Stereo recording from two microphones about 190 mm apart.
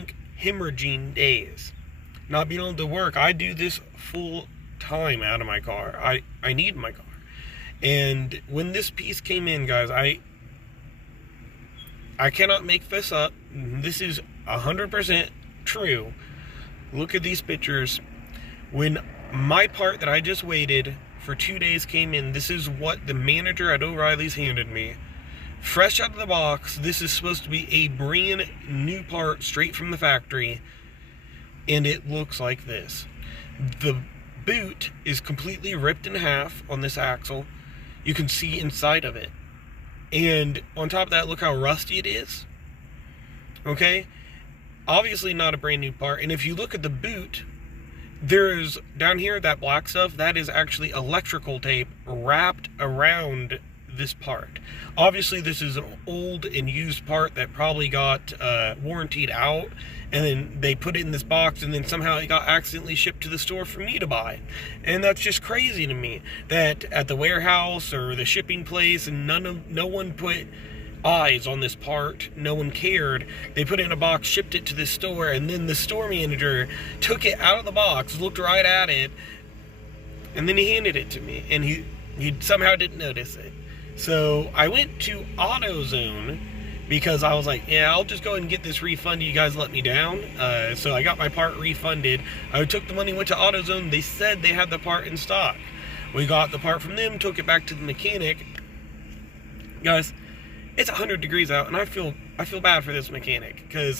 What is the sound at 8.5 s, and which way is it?
Speech, 20° right (ahead or behind).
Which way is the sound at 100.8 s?
Centre (ahead or behind).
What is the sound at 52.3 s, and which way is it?
Speech, 5° left (ahead or behind).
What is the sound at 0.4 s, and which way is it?
Speech, 10° left (ahead or behind).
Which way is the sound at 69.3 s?
5° left (ahead or behind).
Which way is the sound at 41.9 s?
60° right (ahead or behind).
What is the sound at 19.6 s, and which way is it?
Speech, 60° right (ahead or behind).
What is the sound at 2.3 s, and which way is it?
Speech, 5° left (ahead or behind).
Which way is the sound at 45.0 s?
60° right (ahead or behind).